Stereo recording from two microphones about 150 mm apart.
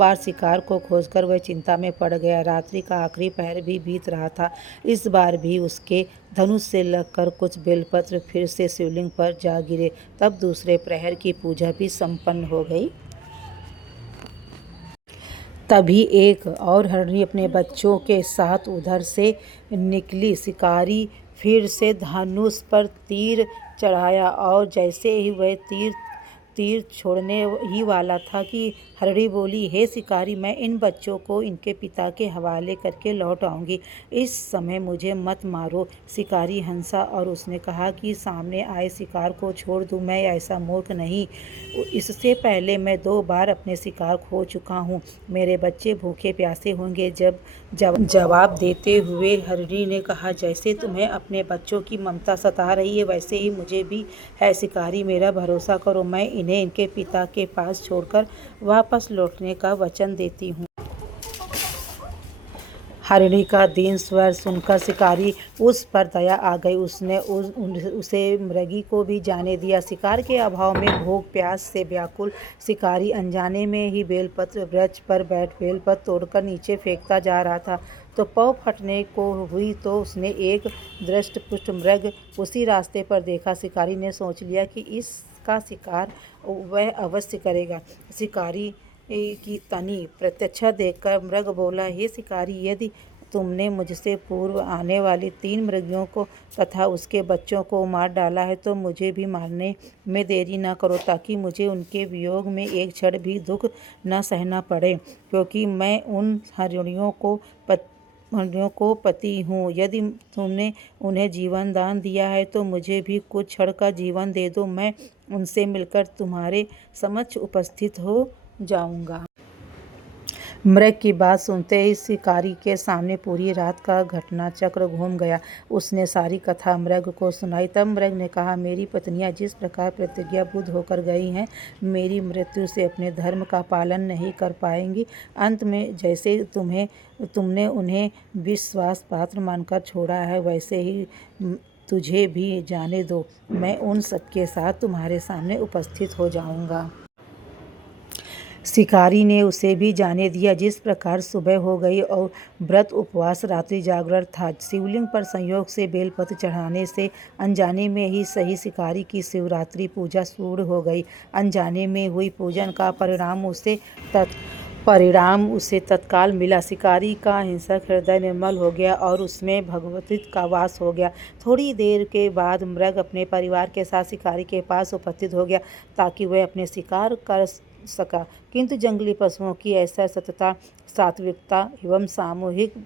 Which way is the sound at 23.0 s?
30° right (ahead or behind).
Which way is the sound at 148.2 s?
20° right (ahead or behind).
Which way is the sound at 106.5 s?
35° right (ahead or behind).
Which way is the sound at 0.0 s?
45° right (ahead or behind).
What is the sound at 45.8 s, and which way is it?
A woman's voice, 45° right (ahead or behind).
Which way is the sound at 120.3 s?
15° right (ahead or behind).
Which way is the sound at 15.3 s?
40° right (ahead or behind).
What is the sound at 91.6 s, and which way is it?
Speech, 35° right (ahead or behind).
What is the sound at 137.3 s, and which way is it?
A woman's voice, 35° right (ahead or behind).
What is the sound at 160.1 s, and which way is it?
Speech, 20° right (ahead or behind).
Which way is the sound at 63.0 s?
20° right (ahead or behind).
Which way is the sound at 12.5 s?
40° right (ahead or behind).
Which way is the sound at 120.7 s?
30° right (ahead or behind).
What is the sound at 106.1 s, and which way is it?
Speech, 25° right (ahead or behind).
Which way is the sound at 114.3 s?
40° right (ahead or behind).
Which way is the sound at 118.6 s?
30° right (ahead or behind).